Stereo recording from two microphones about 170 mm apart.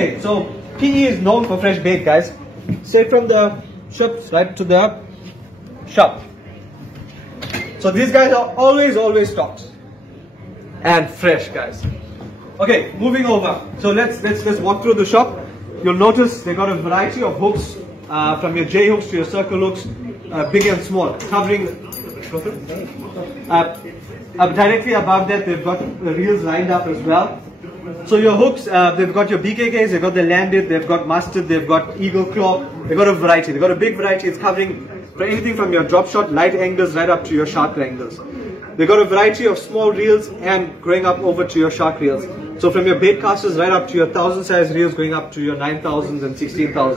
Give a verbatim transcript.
So P E is known for fresh bait, guys. Straight from the shops right to the shop. So these guys are always, always stocked and fresh, guys. Okay, moving over. So let's let's let's walk through the shop. You'll notice they got a variety of hooks, uh, from your J hooks to your circle hooks, uh, big and small, covering. Uh, uh, directly above that, they've got the reels lined up as well. So your hooks, uh, they've got your B K Ks, they've got the landed, they've got mustard, they've got eagle claw, they've got a variety. They've got a big variety. It's covering for anything from your drop shot, light angles, right up to your shark angles. They've got a variety of small reels and going up over to your shark reels. So from your bait casters right up to your thousand size reels, going up to your nine thousands and sixteen thousands.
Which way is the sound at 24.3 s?
Centre (ahead or behind).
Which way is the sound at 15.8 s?
5° left (ahead or behind).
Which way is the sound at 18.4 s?
10° right (ahead or behind).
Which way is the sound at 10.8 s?
10° right (ahead or behind).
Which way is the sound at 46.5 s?
Centre (ahead or behind).